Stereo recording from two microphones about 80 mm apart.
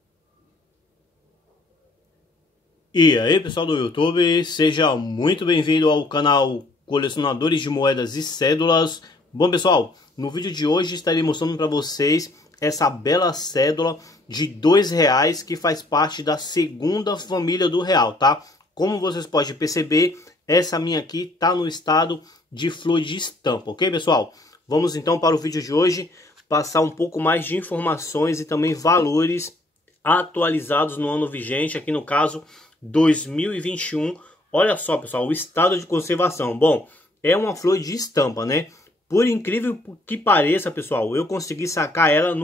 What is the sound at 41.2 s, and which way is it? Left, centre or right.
Speech, left.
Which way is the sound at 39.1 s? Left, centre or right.
Left.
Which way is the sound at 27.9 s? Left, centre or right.
Left.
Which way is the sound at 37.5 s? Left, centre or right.
Left.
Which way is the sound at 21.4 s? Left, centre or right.
Left.